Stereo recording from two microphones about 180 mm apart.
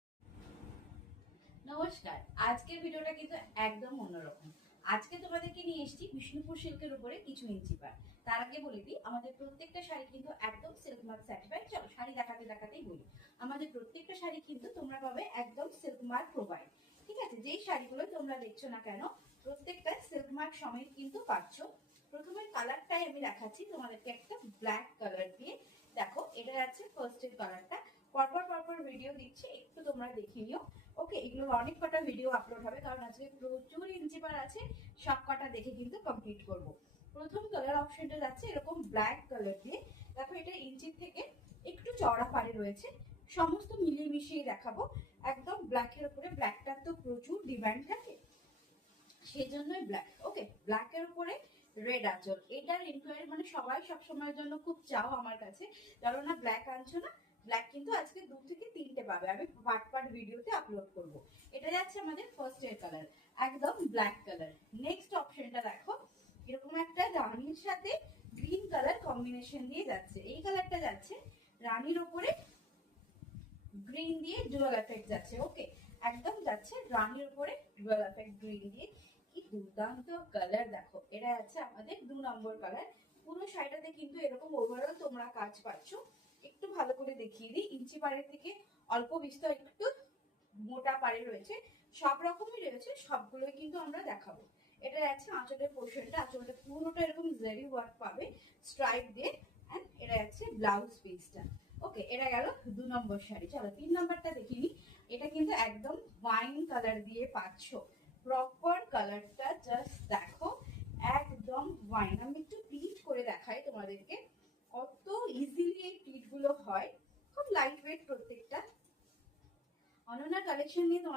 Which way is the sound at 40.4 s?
20° left (ahead or behind).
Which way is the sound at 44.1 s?
20° left (ahead or behind).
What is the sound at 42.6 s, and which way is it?
Speech, 20° left (ahead or behind).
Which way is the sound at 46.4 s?
20° left (ahead or behind).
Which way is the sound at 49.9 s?
20° left (ahead or behind).